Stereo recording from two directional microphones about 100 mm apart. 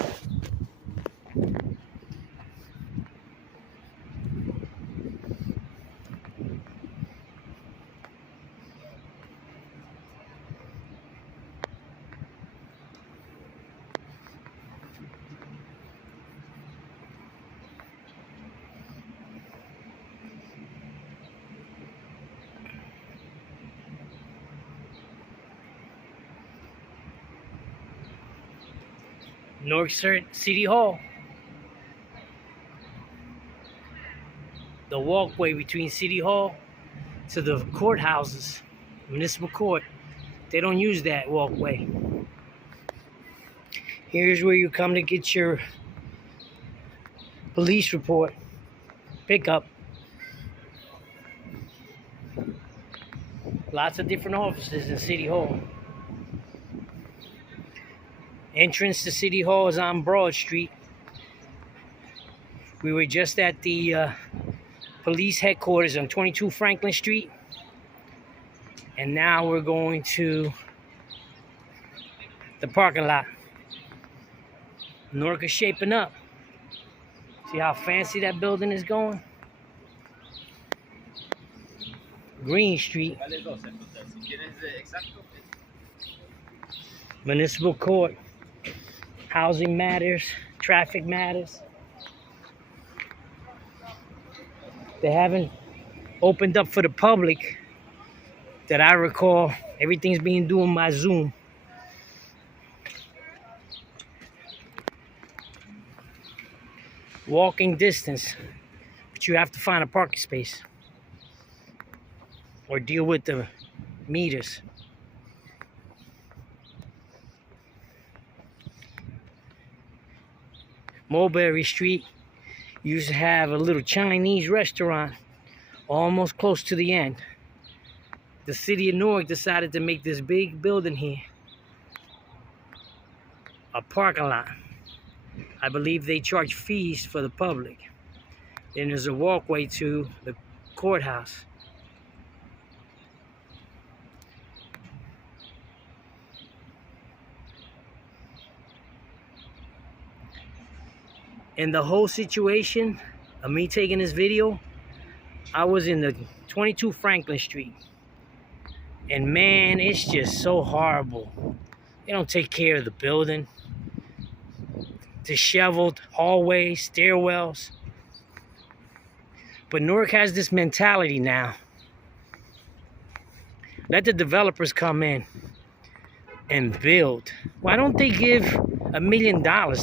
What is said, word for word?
North City Hall. The walkway between City Hall to the courthouses, municipal court. They don't use that walkway. Here's where you come to get your police report pickup. Lots of different offices in City Hall. Entrance to City Hall is on Broad Street. We were just at the uh, police headquarters on twenty-two Franklin Street. And now we're going to the parking lot. Norca's shaping up. See how fancy that building is going? Green Street. Municipal Court. Housing matters. Traffic matters. They haven't opened up for the public that I recall. Everything's being done by Zoom. Walking distance, but you have to find a parking space or deal with the meters. Mulberry Street used to have a little Chinese restaurant almost close to the end. The city of Newark decided to make this big building here a parking lot. I believe they charge fees for the public. Then there's a walkway to the courthouse. And the whole situation of me taking this video, I was in the twenty-two Franklin Street. And man, it's just so horrible. They don't take care of the building. Disheveled hallways, stairwells. But Newark has this mentality now. Let the developers come in and build. Why don't they give a million dollars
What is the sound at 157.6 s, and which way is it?
Speech, centre (ahead or behind).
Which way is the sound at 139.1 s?
10° right (ahead or behind).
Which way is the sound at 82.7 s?
45° left (ahead or behind).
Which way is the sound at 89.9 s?
20° right (ahead or behind).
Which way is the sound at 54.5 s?
15° right (ahead or behind).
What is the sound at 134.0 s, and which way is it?
Speech, 5° right (ahead or behind).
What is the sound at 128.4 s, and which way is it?
Speech, 20° right (ahead or behind).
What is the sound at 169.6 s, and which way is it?
Speech, 15° left (ahead or behind).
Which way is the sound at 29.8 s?
15° right (ahead or behind).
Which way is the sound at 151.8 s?
25° right (ahead or behind).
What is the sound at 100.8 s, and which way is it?
A man's voice, 45° right (ahead or behind).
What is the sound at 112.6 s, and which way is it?
Speech, 10° right (ahead or behind).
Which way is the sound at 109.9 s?
20° left (ahead or behind).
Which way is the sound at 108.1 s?
15° left (ahead or behind).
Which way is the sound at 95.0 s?
10° right (ahead or behind).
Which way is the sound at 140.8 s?
15° right (ahead or behind).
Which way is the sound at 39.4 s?
25° right (ahead or behind).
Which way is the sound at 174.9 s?
15° left (ahead or behind).